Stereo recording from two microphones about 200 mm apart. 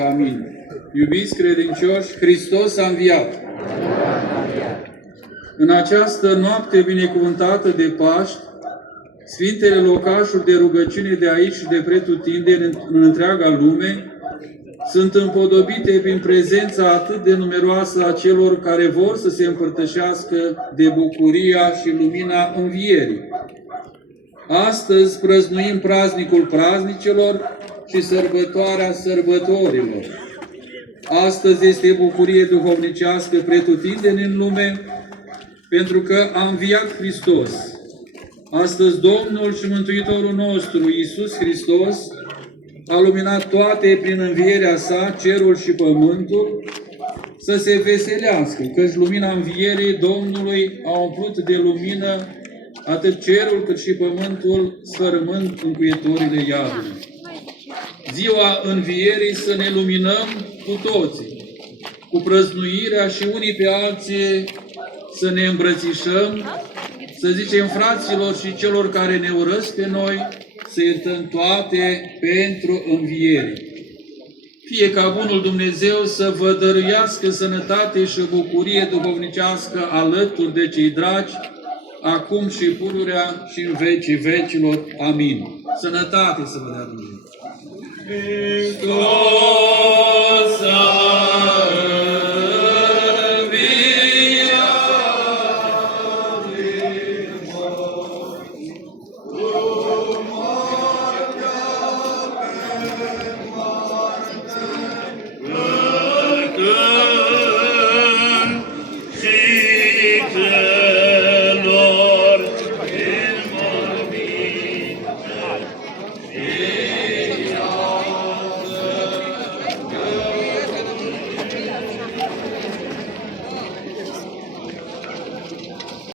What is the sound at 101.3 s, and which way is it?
Music, 55° left (ahead or behind).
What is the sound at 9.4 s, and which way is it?
A man's voice, 50° left (ahead or behind).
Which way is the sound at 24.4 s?
50° left (ahead or behind).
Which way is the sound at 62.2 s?
50° left (ahead or behind).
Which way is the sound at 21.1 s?
50° left (ahead or behind).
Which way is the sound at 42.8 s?
65° left (ahead or behind).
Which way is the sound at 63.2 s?
50° left (ahead or behind).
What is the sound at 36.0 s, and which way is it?
A man's voice, 70° left (ahead or behind).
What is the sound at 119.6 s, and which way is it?
Sheep, 50° left (ahead or behind).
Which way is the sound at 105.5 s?
55° left (ahead or behind).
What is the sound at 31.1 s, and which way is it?
A man's voice, 55° left (ahead or behind).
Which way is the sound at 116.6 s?
55° left (ahead or behind).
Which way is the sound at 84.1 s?
55° left (ahead or behind).